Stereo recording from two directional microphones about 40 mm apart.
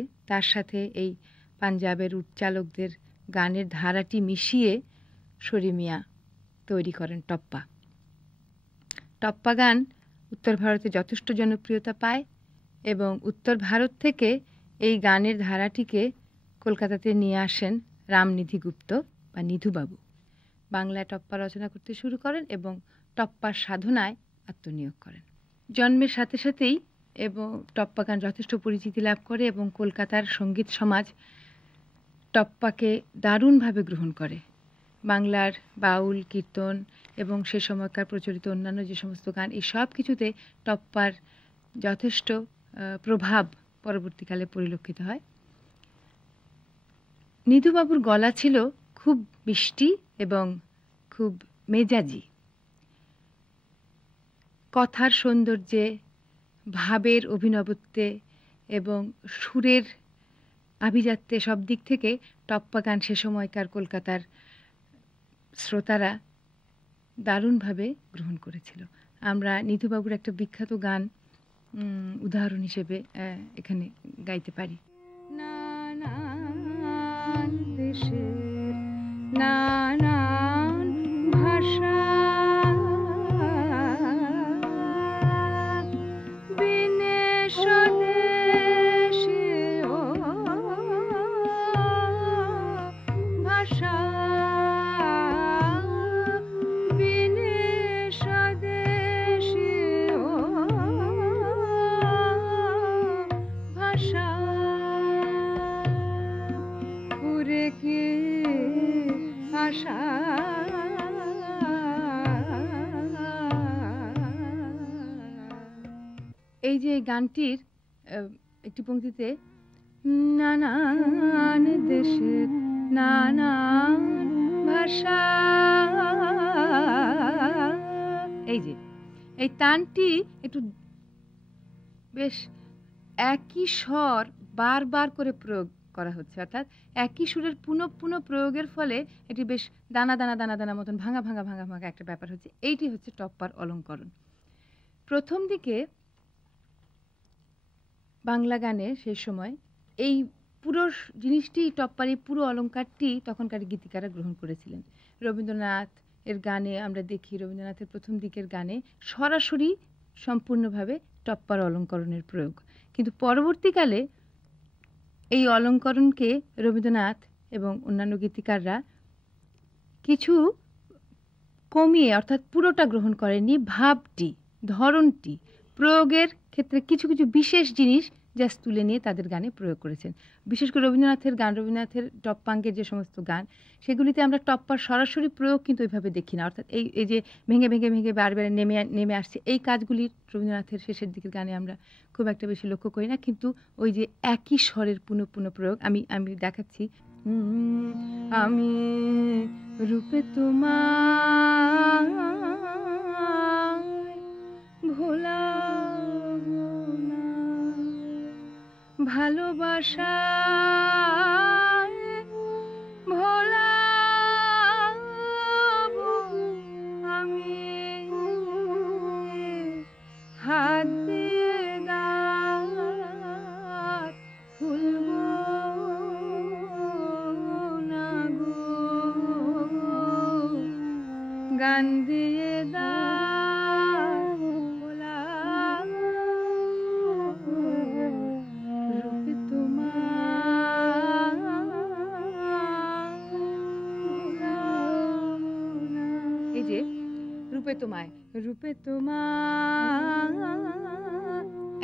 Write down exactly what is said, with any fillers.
তার সাথে এই পাঞ্জাবের উটচালকদের গানের ধারাটি মিশিয়ে শরী মিয়া তৈরি করেন টপ্পা। টপ্পা গান উত্তর ভারতে যথেষ্ট জনপ্রিয়তা পায় এবং উত্তর ভারত থেকে এই গানের ধারাটিকে কলকাতাতে নিয়ে আসেন রামনিধি গুপ্ত বা নিধুবাবু। বাংলায় টপ্পা রচনা করতে শুরু করেন এবং টপ্পার সাধনায় আত্মনিয়োগ করেন। জন্মের সাথে সাথেই এবং টপ্পা গান যথেষ্ট পরিচিতি লাভ করে এবং কলকাতার সঙ্গীত সমাজ টপ্পাকে দারুণভাবে গ্রহণ করে। বাংলার বাউল, কীর্তন এবং সে সময়কার প্রচলিত অন্যান্য যে সমস্ত গান, এই সব কিছুতে টপ্পার যথেষ্ট প্রভাব পরবর্তীকালে পরিলক্ষিত হয়। নিধুবাবুর গলা ছিল খুব মিষ্টি এবং খুব মেজাজি। কথার সৌন্দর্যে, ভাবের অভিনবত্বে এবং সুরের আভিজাত্যে সব দিক থেকে টপ্পা গান সে সময়কার কলকাতার শ্রোতারা দারুণভাবে গ্রহণ করেছিল। আমরা নিধুবাবুর একটা বিখ্যাত গান উদাহরণ হিসেবে এখানে গাইতে পারি। নানান দেশের নানান ভাষা এই যে গানটির একটি পংক্তিতে নানান দেশের নানান ভাষা, এই যে এই তানটি একটু বেশ একই স্বর বারবার করে প্রয়োগ করা হচ্ছে, অর্থাৎ একই সুরের পুনঃ পুনঃ প্রয়োগের ফলে এটি বেশ দানা দানা দানা দানা মতন ভাঙা ভাঙা ভাঙা ভাঙা একটা ব্যাপার হচ্ছে। এইটি হচ্ছে টপ্পার অলঙ্করণ। প্রথম দিকে বাংলা গানে সেই সময় এই পুরো জিনিসটি, টপ্পার এই পুরো অলঙ্কারটি তখনকার গীতিকাররা গ্রহণ করেছিলেন। রবীন্দ্রনাথ এর গানে আমরা দেখি, রবীন্দ্রনাথের প্রথম দিকের গানে সরাসরি সম্পূর্ণভাবে টপ্পার অলঙ্করণের প্রয়োগ, কিন্তু পরবর্তীকালে এই অলঙ্করণকে রবীন্দ্রনাথ এবং অন্যান্য গীতিকাররা কিছু কমিয়ে, অর্থাৎ পুরোটা গ্রহণ করেনি, ভাবটি, ধরনটি, প্রয়োগের ক্ষেত্রে কিছু কিছু বিশেষ জিনিস জাস্ট তুলে নিয়ে তাদের গানে প্রয়োগ করেছেন। বিশেষ করে রবীন্দ্রনাথের গান, রবীন্দ্রনাথের টপ্পাঙ্গের যে সমস্ত গান, সেগুলিতে আমরা টপ্পার সরাসরি প্রয়োগ কিন্তু ওইভাবে দেখি না, অর্থাৎ এই এই যে ভেঙে ভেঙে ভেঙে বারবার নেমে নেমে আসছে, এই কাজগুলি রবীন্দ্রনাথের শেষের দিকের গানে আমরা খুব একটা বেশি লক্ষ্য করি না, কিন্তু ওই যে একই স্বরের পুনঃ পুনঃ প্রয়োগ আমি আমি দেখাচ্ছি। আমি রূপে তোমার ভোলা ভালোবাসা ভোলাবো আমি হাত দিয়ে গাত ভুলবো না গো, গান দিয়ে দা রূপে তোমায় রূপে তোমায়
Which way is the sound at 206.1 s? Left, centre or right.
Left.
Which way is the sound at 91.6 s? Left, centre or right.
Left.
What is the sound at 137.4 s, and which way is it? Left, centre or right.
A woman's voice, left.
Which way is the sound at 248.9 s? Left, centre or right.
Left.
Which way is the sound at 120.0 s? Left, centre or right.
Left.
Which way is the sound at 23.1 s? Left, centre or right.
Left.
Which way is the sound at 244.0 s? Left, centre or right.
Left.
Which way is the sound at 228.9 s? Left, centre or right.
Left.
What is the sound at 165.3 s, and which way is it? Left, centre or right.
A woman's voice, left.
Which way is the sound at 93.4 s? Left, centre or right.
Left.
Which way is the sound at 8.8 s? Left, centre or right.
Left.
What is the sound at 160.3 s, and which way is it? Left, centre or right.
A woman's voice, left.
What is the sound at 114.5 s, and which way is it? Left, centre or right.
Music, left.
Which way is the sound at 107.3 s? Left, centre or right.
Left.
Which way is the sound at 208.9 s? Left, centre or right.
Left.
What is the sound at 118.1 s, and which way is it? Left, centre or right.
A woman's voice, left.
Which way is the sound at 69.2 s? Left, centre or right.
Left.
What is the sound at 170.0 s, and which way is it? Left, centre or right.
A woman's voice, left.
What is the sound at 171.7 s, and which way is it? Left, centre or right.
A woman's voice, left.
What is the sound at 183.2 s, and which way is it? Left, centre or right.
Speech, left.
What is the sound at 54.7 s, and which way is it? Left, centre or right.
A woman's voice, left.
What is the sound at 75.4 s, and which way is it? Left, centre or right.
Carnatic music, left.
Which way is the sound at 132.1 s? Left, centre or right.
Left.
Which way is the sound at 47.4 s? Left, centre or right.
Left.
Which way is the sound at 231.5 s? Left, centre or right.
Left.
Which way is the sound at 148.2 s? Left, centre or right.
Left.